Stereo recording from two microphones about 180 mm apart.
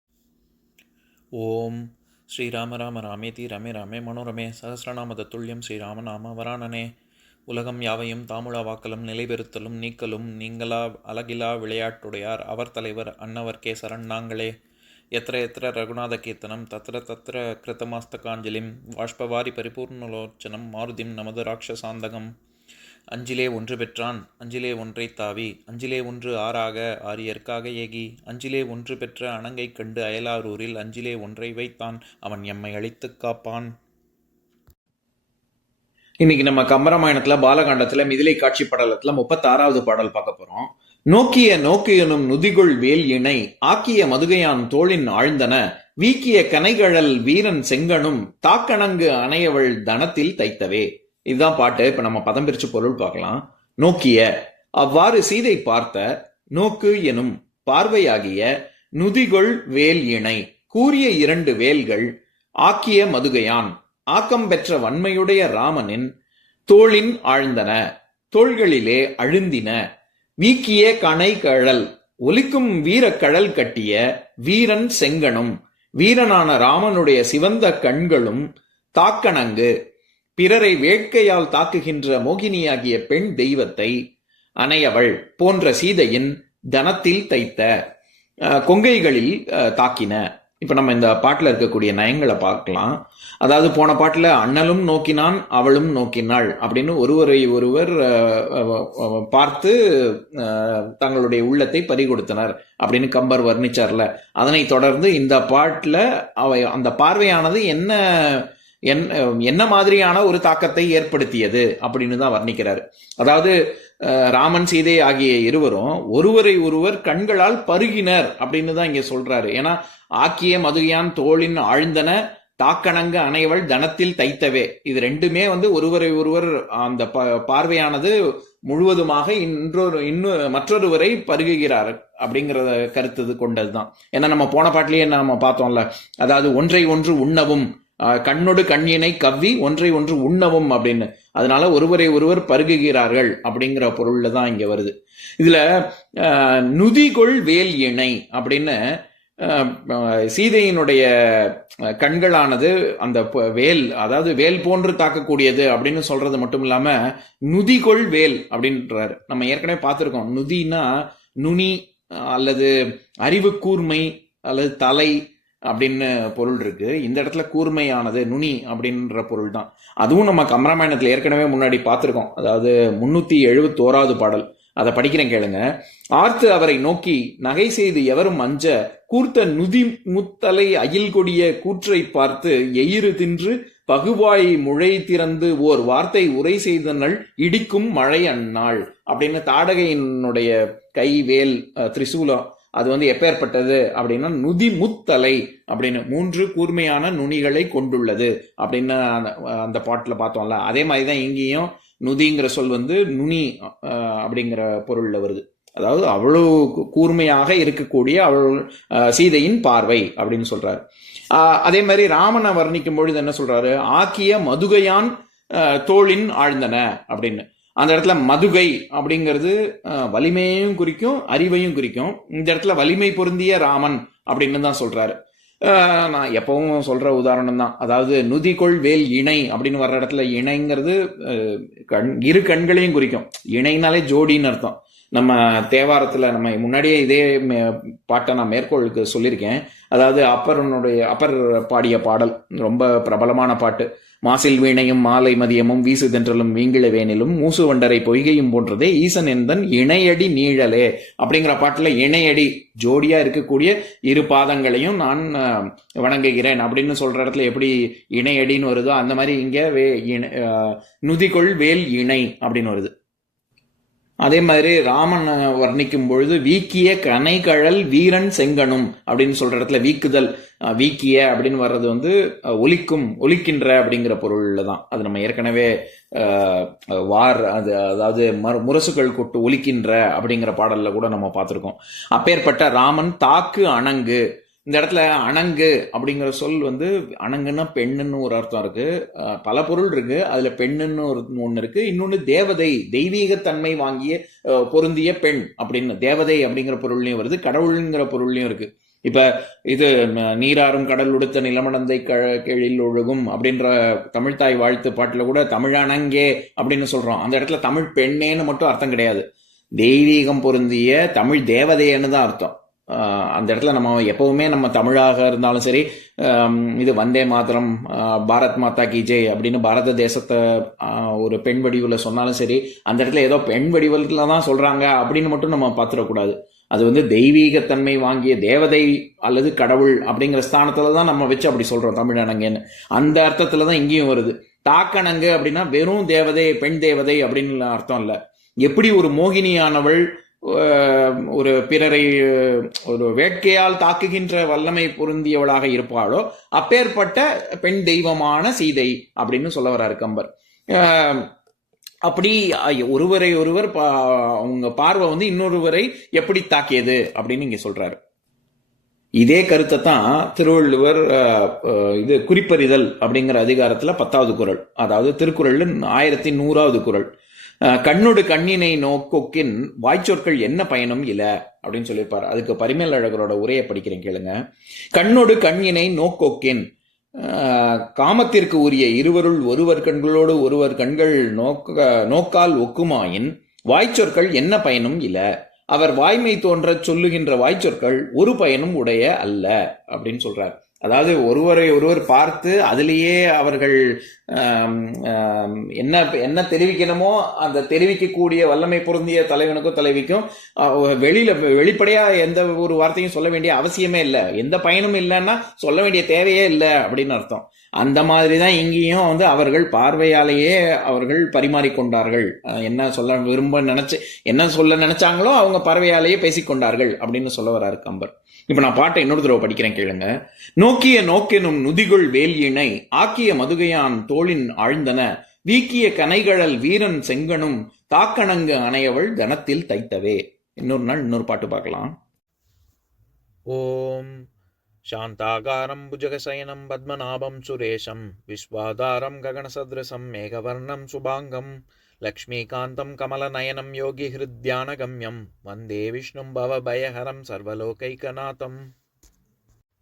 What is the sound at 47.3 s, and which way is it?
Speech, 40° left (ahead or behind).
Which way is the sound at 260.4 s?
40° left (ahead or behind).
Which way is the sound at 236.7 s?
40° left (ahead or behind).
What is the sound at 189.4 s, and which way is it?
Speech, 40° left (ahead or behind).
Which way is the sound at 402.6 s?
40° left (ahead or behind).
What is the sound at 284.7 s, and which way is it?
A man's voice, 40° left (ahead or behind).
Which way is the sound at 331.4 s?
40° left (ahead or behind).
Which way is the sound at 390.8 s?
50° left (ahead or behind).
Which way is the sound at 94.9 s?
40° left (ahead or behind).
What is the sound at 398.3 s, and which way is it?
Speech, 45° left (ahead or behind).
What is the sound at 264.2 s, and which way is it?
Speech, 40° left (ahead or behind).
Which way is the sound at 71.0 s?
35° left (ahead or behind).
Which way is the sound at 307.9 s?
40° left (ahead or behind).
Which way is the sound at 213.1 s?
30° left (ahead or behind).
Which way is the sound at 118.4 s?
35° left (ahead or behind).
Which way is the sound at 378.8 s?
35° left (ahead or behind).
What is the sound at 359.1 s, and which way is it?
Speech, 40° left (ahead or behind).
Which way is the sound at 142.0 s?
35° left (ahead or behind).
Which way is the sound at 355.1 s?
40° left (ahead or behind).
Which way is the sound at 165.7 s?
40° left (ahead or behind).